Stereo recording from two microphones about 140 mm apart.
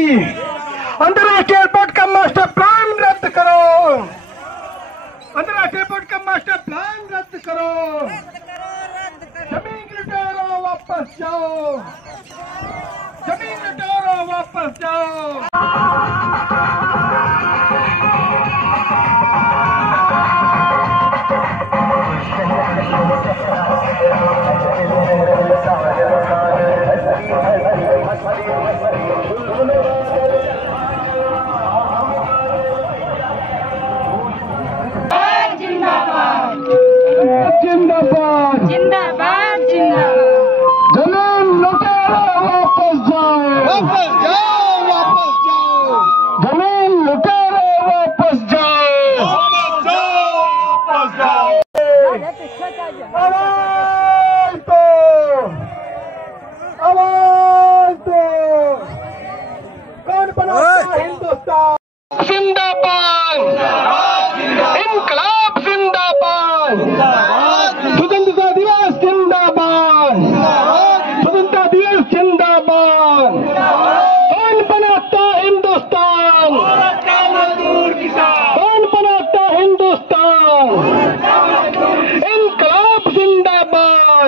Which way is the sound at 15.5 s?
25° left (ahead or behind).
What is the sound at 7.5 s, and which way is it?
A man's voice, 10° right (ahead or behind).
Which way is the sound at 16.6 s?
40° left (ahead or behind).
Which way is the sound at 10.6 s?
10° right (ahead or behind).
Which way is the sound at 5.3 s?
10° left (ahead or behind).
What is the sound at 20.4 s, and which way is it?
Music, 5° left (ahead or behind).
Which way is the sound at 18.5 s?
85° left.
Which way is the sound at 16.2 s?
25° left (ahead or behind).